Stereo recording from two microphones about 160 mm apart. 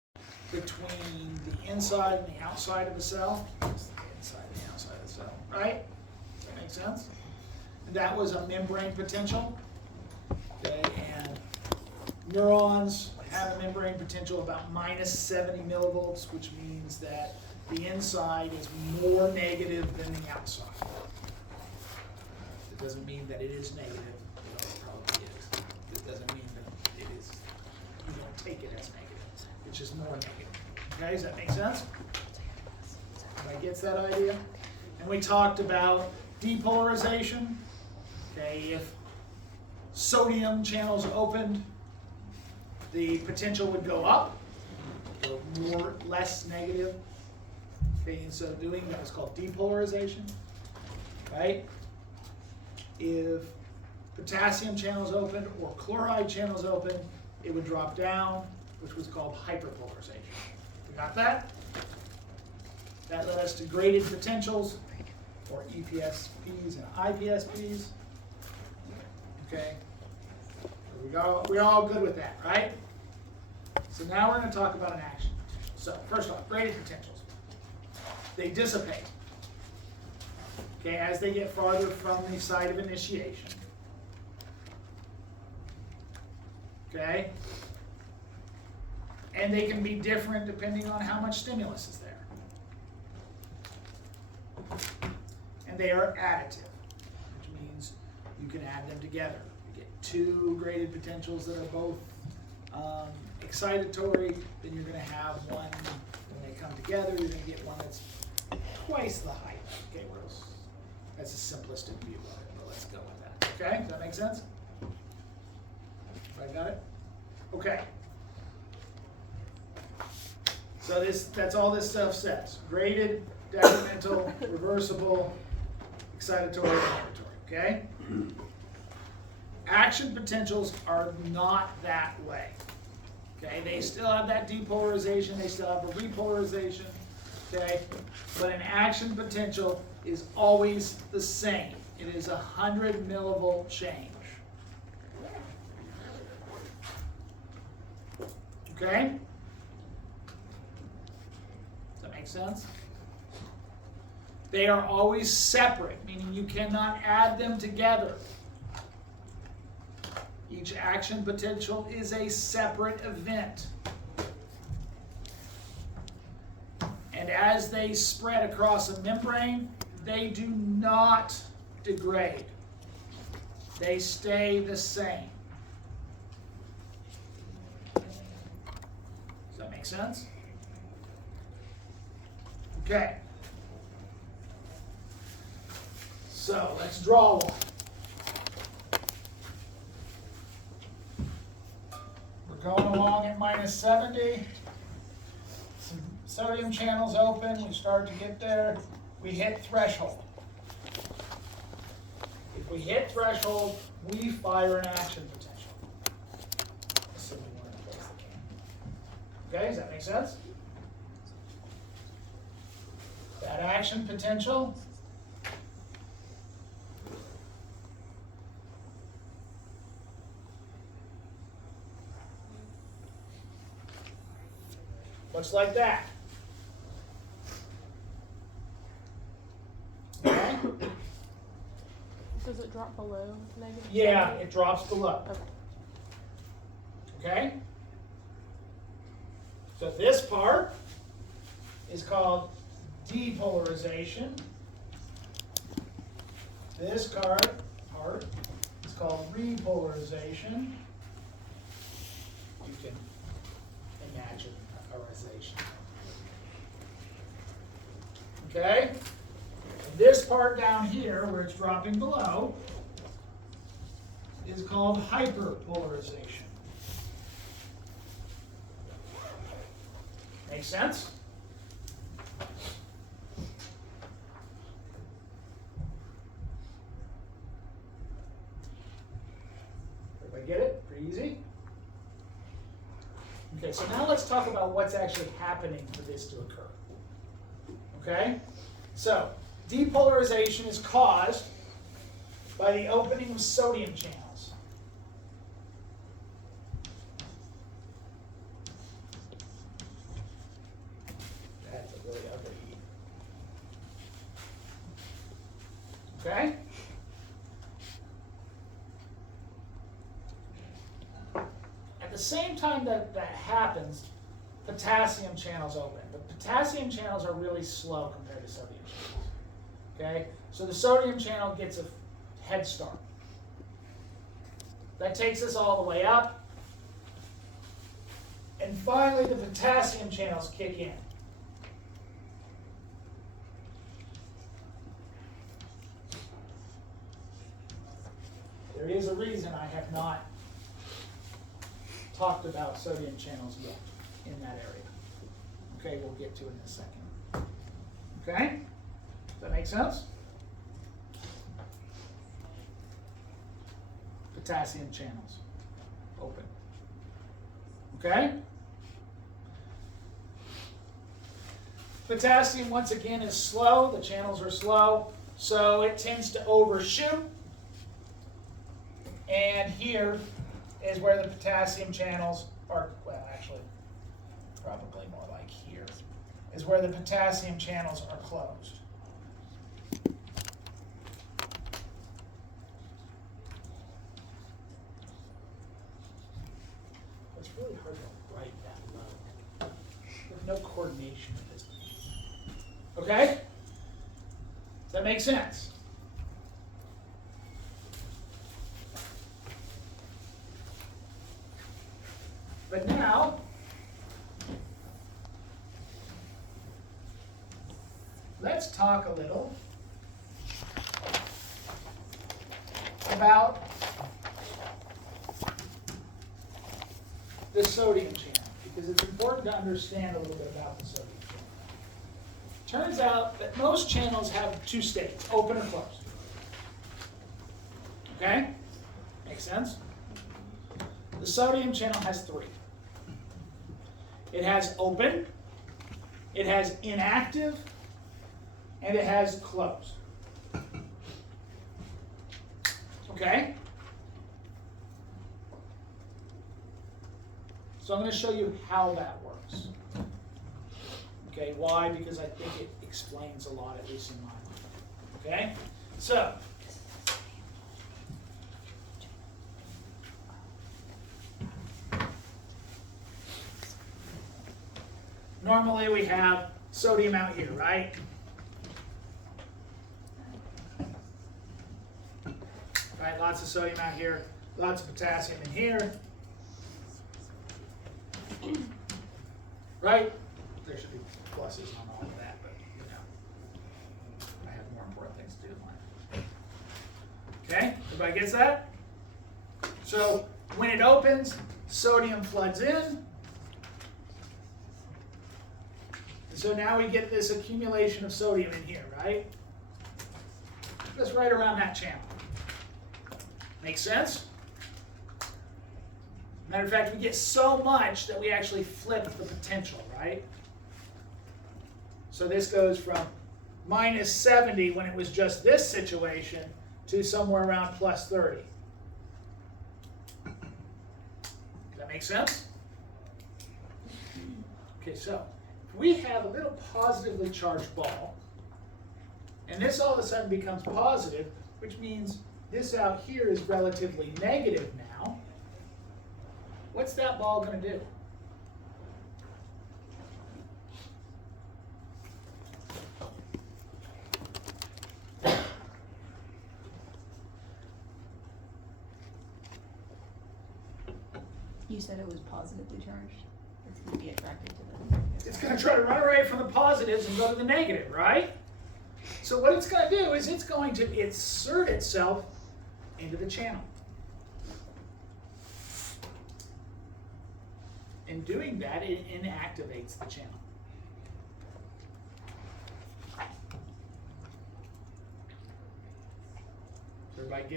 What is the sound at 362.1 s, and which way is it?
Speech, 50° right (ahead or behind).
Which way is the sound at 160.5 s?
85° right.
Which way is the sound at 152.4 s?
85° right.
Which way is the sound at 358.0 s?
20° right (ahead or behind).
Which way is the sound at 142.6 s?
90° right.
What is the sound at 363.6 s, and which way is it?
Speech, 35° right (ahead or behind).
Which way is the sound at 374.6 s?
45° right (ahead or behind).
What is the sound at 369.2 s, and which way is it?
Speech, 45° right (ahead or behind).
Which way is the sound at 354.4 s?
20° right (ahead or behind).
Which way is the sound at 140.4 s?
90° right.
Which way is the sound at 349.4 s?
15° right (ahead or behind).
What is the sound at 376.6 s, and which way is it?
Speech, 50° right (ahead or behind).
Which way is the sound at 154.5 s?
85° right.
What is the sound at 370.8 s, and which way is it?
Speech, 50° right (ahead or behind).